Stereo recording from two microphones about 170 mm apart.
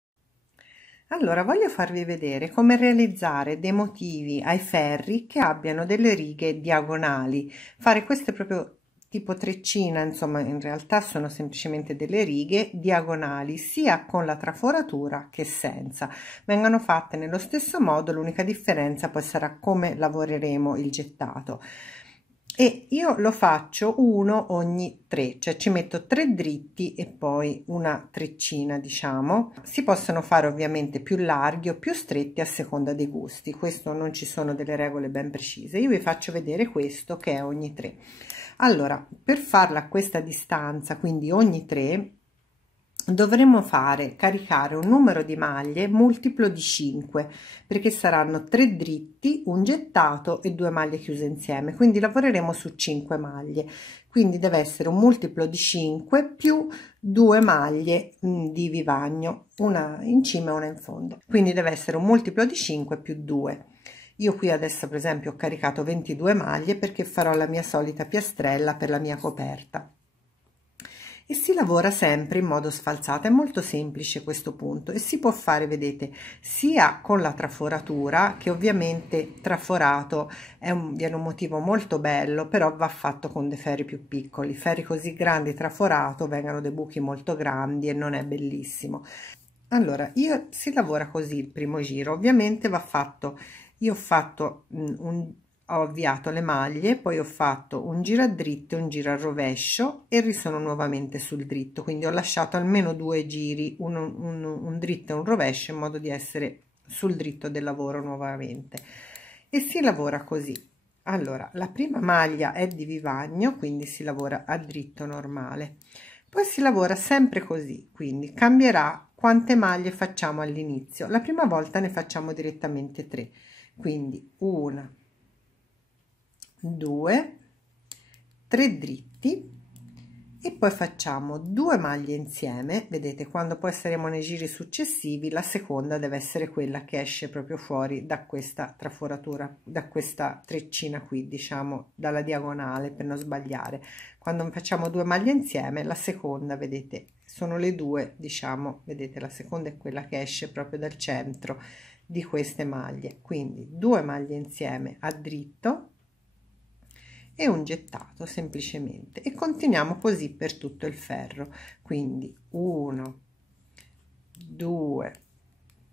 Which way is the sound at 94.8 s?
10° left (ahead or behind).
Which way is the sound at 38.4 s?
20° left (ahead or behind).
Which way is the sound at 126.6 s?
25° left (ahead or behind).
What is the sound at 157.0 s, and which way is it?
Speech, 5° left (ahead or behind).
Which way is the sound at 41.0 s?
25° left (ahead or behind).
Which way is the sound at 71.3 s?
20° left (ahead or behind).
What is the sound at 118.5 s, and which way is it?
A woman's voice, 5° left (ahead or behind).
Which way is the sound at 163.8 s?
5° left (ahead or behind).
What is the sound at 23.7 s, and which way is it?
Speech, 10° left (ahead or behind).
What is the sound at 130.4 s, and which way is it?
A woman's voice, 20° left (ahead or behind).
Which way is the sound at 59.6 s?
30° left (ahead or behind).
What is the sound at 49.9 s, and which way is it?
A woman's voice, 15° left (ahead or behind).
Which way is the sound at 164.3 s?
5° left (ahead or behind).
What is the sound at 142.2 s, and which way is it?
Speech, 10° left (ahead or behind).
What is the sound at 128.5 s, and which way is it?
A woman's voice, 20° left (ahead or behind).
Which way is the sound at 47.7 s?
25° left (ahead or behind).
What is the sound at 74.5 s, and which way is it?
Speech, 20° left (ahead or behind).